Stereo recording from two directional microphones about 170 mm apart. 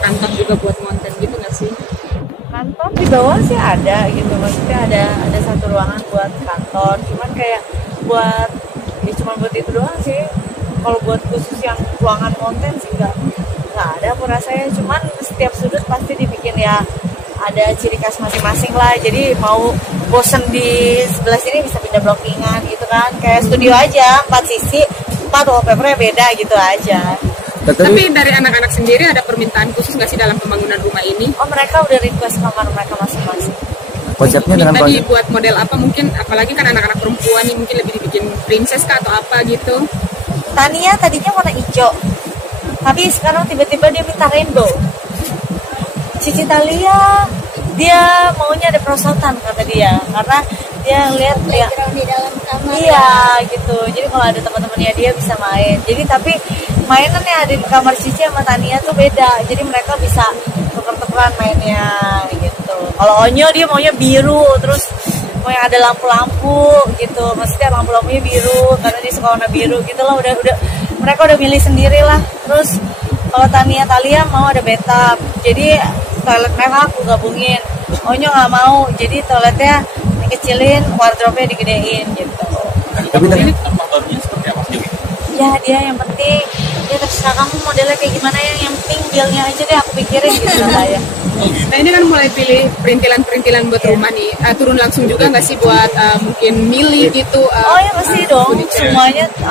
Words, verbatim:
kantong juga buat konten gitu nggak sih? Kantor di bawah sih ada gitu, maksudnya ada ada satu ruangan buat kantor, cuman kayak buat ya cuma buat itu doang sih. Kalau buat khusus yang ruangan konten sih nggak nggak ada aku rasanya, cuman setiap sudut pasti dibikin ya ada ciri khas masing-masing lah, jadi mau bosen di sebelah sini bisa pindah blockingan gitu kan, kayak studio aja empat sisi empat wallpapernya beda gitu aja. Tapi dari anak-anak sendiri ada permintaan khusus nggak sih dalam pembangunan rumah ini? Oh, mereka udah request kamar mereka masing-masing. Konsepnya dengan tadi konsep... buat model apa mungkin, apalagi kan anak-anak perempuan nih mungkin lebih dibikin princess kah atau apa gitu. Tania tadinya warna hijau, tapi sekarang tiba-tiba dia minta rainbow. Cici Talia dia maunya ada perosotan kata dia, karena dia lihat ya di dalam kamar. Iya ya. Gitu. Jadi kalau ada teman-temannya dia bisa main. Jadi tapi mainan yang ada di kamar Cici sama Tania tuh beda. Jadi mereka bisa tuker-tukeran mainnya gitu. Kalau Onyo dia maunya biru, terus mau yang ada lampu-lampu gitu. Maksudnya lampu-lampunya biru karena dia suka warna biru gitu lah. Udah udah mereka udah milih sendiri lah. Terus kalau Tania Talia mau ada bathtub. Jadi toilet mereka aku gabungin. Onyo nggak mau. Jadi toiletnya kecilin, wardrobe-nya digedein gitu. Tapi ini tempat barunya seperti apa sih? Ya dia yang penting, ya terserah kamu modelnya kayak gimana ya, yang penting dealnya aja deh aku pikirin gitu lah ya. Nah ini kan mulai pilih perintilan-perintilan buat yeah. rumah nih, uh, turun langsung juga nggak sih buat uh, mungkin milih gitu? Uh, oh ya pasti uh, dong, semuanya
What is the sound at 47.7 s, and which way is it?
Speech, 5° right (ahead or behind).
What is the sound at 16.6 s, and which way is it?
Speech, 10° right (ahead or behind).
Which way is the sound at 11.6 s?
10° right (ahead or behind).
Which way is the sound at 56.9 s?
5° right (ahead or behind).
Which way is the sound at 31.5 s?
5° right (ahead or behind).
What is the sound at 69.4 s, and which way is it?
Speech, centre (ahead or behind).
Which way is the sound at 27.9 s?
75° left (ahead or behind).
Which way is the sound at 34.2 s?
25° left (ahead or behind).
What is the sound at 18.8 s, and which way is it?
Speech, 5° right (ahead or behind).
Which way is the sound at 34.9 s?
75° left (ahead or behind).